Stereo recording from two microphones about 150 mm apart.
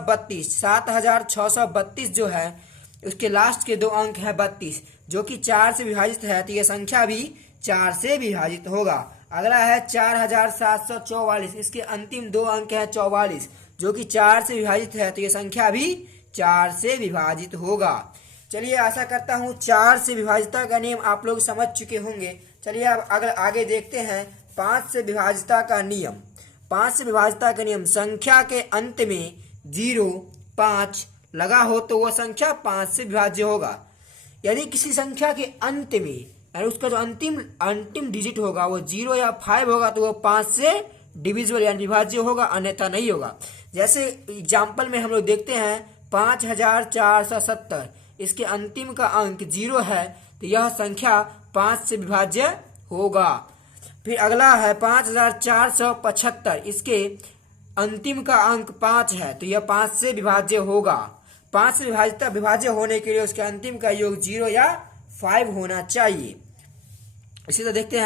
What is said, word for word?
बत्तीस, सात हजार छह सौ बत्तीस जो है उसके लास्ट के दो अंक है बत्तीस, जो कि चार से विभाजित है, तो यह संख्या भी चार से विभाजित होगा। अगला है चार हजार सात सौ चौवालीस, इसके अंतिम दो अंक है चौवालीस, जो कि चार से विभाजित है, तो यह संख्या भी चार से विभाजित होगा। चलिए आशा करता हूँ चार से विभाजिता का नियम आप लोग समझ चुके होंगे। चलिए अब अगर आगे देखते हैं पांच से विभाजिता का नियम। पांच से विभाजिता का नियम, संख्या के अंत में जीरो पांच लगा हो तो वह संख्या पांच से विभाज्य होगा। यदि किसी संख्या के अंत में यानी उसका जो अंतिम अंतिम डिजिट होगा वो जीरो या फाइव होगा तो वह पांच से डिविजिबल यानी विभाज्य होगा, अन्यथा नहीं होगा। जैसे एग्जाम्पल में हम लोग देखते हैं पांच हजार चार सौ सत्तर, इसके अंतिम का अंक जीरो है तो यह संख्या पांच से विभाज्य होगा। फिर अगला है पांच हजार चार सौ पचहत्तर, इसके अंतिम का अंक पांच है तो यह पांच से विभाज्य होगा। पांच से विभाजित विभाज्य होने के लिए उसके अंतिम का योग जीरो या फाइव होना चाहिए। इसी तरह देखते हैं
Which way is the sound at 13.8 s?
30° right (ahead or behind).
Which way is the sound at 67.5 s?
45° right (ahead or behind).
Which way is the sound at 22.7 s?
30° right (ahead or behind).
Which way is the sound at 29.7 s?
55° right (ahead or behind).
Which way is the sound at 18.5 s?
30° right (ahead or behind).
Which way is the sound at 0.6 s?
35° right (ahead or behind).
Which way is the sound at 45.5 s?
30° right (ahead or behind).